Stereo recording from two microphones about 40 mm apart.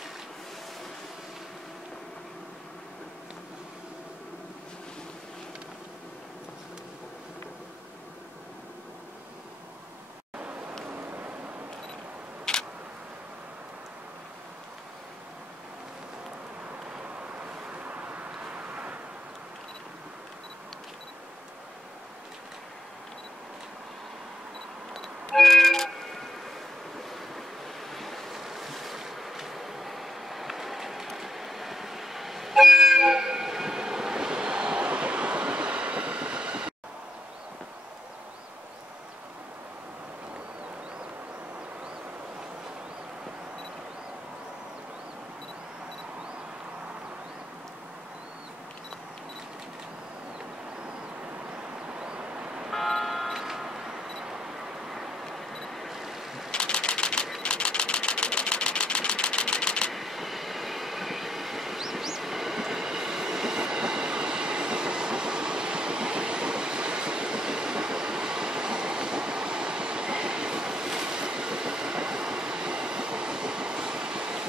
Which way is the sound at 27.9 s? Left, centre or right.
Centre.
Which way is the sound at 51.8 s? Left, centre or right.
Right.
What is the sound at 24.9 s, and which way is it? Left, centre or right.
Cat, centre.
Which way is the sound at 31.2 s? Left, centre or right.
Centre.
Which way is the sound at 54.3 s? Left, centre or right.
Centre.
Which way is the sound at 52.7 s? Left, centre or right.
Centre.